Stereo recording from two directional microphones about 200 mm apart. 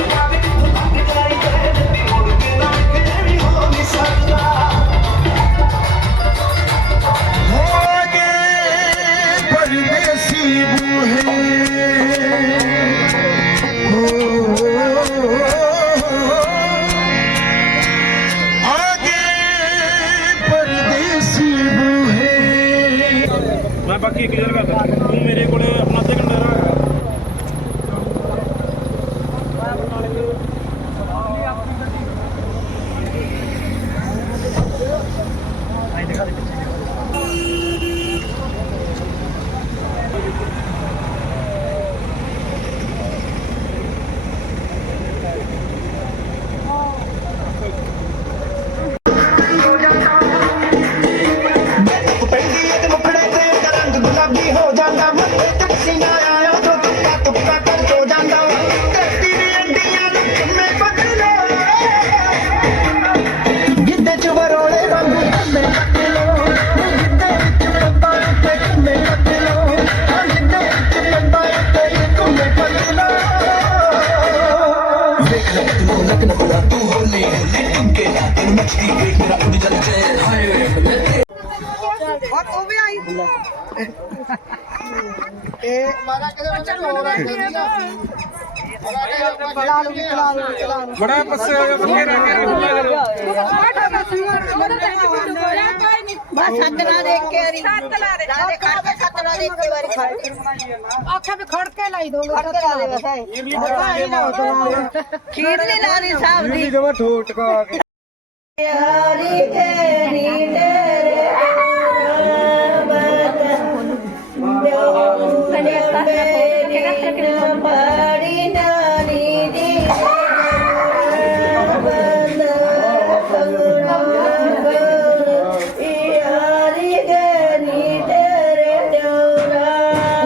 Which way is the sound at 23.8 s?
40° left (ahead or behind).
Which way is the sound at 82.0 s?
50° left (ahead or behind).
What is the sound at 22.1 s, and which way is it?
Music, 15° left (ahead or behind).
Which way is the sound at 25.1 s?
45° left (ahead or behind).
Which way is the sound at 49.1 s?
45° right (ahead or behind).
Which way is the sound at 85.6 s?
50° left (ahead or behind).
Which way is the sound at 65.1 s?
Centre (ahead or behind).